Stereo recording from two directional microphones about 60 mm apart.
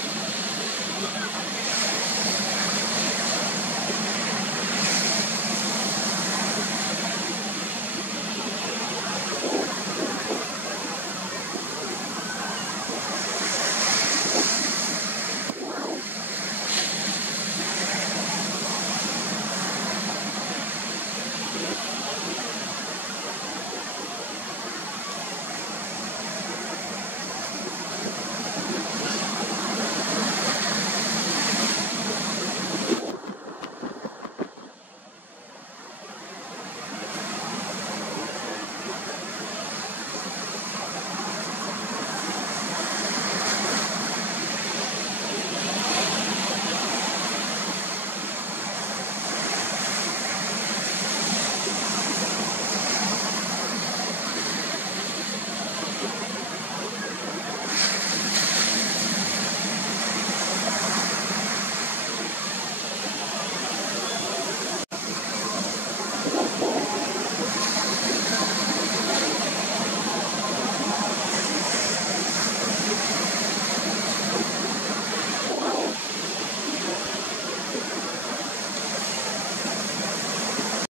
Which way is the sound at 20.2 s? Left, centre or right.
Right.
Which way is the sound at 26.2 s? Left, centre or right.
Right.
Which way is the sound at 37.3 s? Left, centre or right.
Right.